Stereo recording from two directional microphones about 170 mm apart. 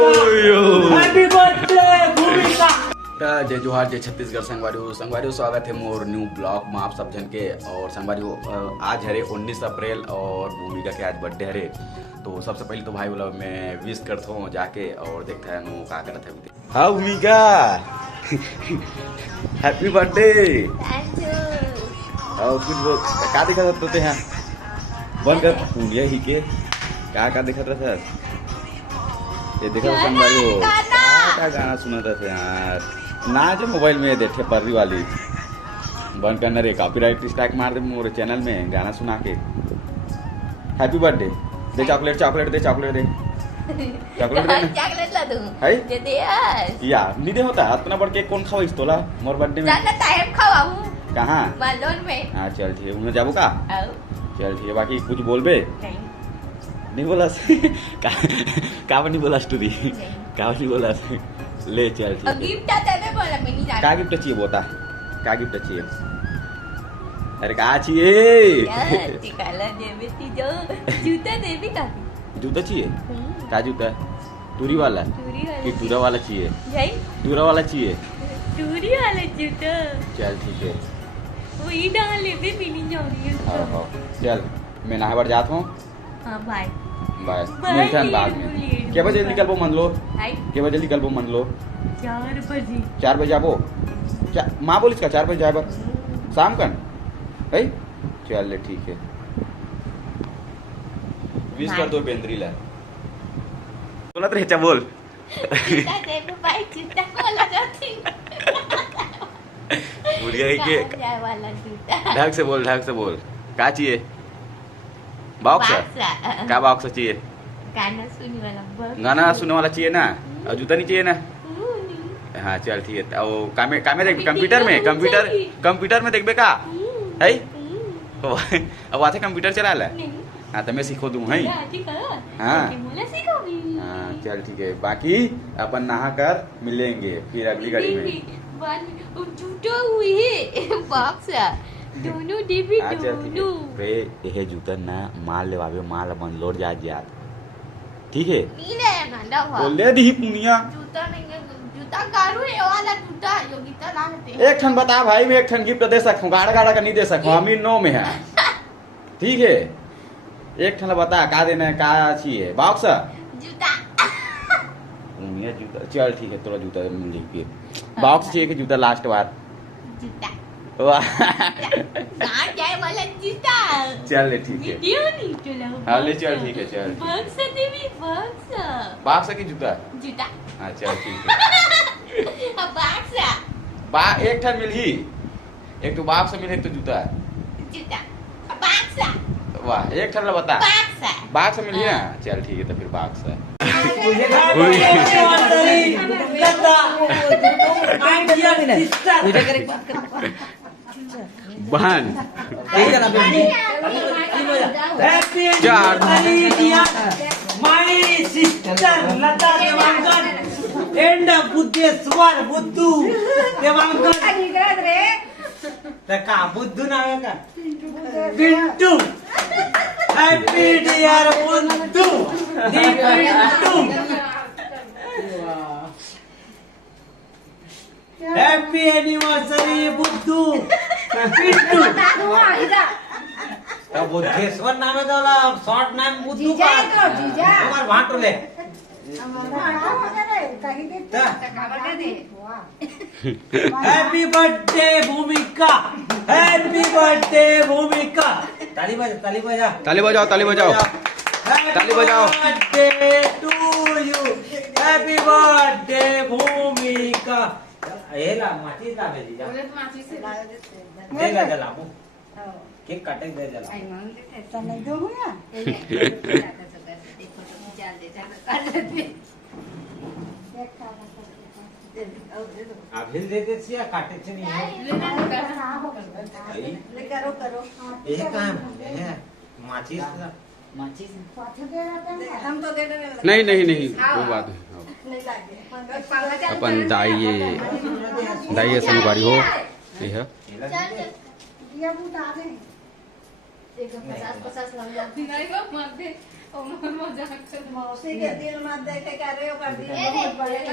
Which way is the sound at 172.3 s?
Centre (ahead or behind).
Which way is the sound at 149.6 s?
30° right (ahead or behind).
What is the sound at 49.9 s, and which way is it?
Speech, centre (ahead or behind).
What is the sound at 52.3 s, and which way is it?
A man's voice, 30° right (ahead or behind).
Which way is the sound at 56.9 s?
35° right (ahead or behind).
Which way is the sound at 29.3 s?
35° right (ahead or behind).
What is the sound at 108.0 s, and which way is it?
Chuckle, 5° right (ahead or behind).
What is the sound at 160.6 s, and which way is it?
Speech, 30° right (ahead or behind).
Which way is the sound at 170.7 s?
20° right (ahead or behind).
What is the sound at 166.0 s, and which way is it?
Speech, 30° right (ahead or behind).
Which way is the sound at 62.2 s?
5° left (ahead or behind).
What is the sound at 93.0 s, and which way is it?
A man's voice, 30° right (ahead or behind).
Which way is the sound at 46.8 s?
30° right (ahead or behind).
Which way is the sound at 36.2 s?
40° right (ahead or behind).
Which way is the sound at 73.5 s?
30° right (ahead or behind).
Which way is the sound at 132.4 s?
20° right (ahead or behind).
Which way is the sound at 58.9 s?
40° right (ahead or behind).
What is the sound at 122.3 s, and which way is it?
Speech, 5° left (ahead or behind).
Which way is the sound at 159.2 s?
25° right (ahead or behind).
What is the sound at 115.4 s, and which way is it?
A man's voice, 5° left (ahead or behind).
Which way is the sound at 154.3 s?
25° right (ahead or behind).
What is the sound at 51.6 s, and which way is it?
Speech, centre (ahead or behind).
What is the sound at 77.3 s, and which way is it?
Speech, 30° right (ahead or behind).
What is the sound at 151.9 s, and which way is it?
A woman's voice, centre (ahead or behind).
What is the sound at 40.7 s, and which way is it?
Speech, 25° right (ahead or behind).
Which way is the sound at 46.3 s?
Centre (ahead or behind).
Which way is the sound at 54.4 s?
35° right (ahead or behind).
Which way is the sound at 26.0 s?
40° right (ahead or behind).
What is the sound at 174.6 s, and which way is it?
A woman's voice, centre (ahead or behind).